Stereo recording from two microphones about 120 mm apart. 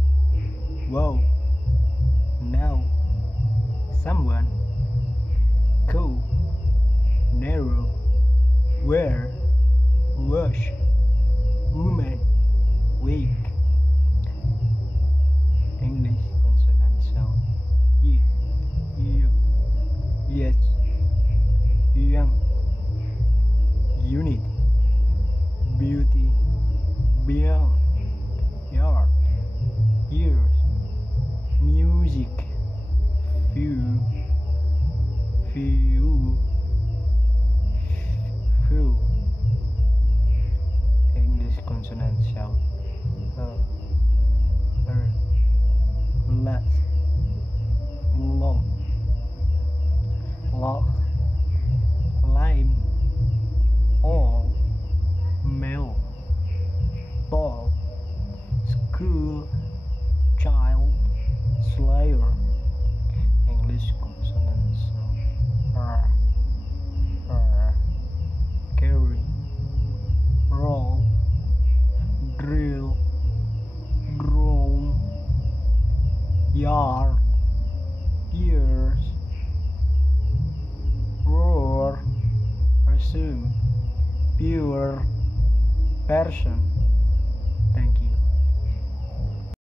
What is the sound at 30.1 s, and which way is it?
Hum, 20° left (ahead or behind).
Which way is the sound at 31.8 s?
15° left (ahead or behind).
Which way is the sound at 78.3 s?
20° left (ahead or behind).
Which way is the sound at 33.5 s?
20° left (ahead or behind).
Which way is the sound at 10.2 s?
20° left (ahead or behind).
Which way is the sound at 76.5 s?
20° left (ahead or behind).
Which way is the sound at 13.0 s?
20° left (ahead or behind).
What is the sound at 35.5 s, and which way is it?
Music, 20° left (ahead or behind).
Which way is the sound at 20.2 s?
15° left (ahead or behind).